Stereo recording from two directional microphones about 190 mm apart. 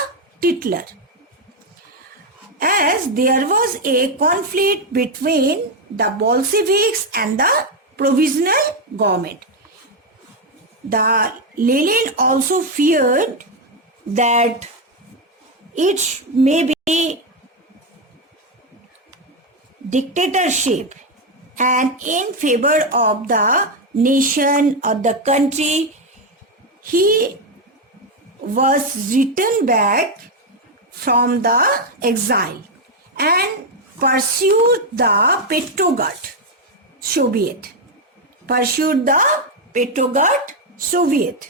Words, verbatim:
titler. As there was a conflict between the Bolsheviks and the provisional government. The Lenin also feared that it may be dictatorship and in favor of the nation or the country. He was returned back from the exile and pursued the Petrograd Soviet. Pursued the Petrograd Soviet.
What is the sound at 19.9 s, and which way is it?
A woman's voice, 40° right (ahead or behind).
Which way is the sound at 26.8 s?
50° right (ahead or behind).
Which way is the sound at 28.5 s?
45° right (ahead or behind).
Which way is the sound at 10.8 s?
50° right (ahead or behind).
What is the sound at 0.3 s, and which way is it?
A woman's voice, 50° right (ahead or behind).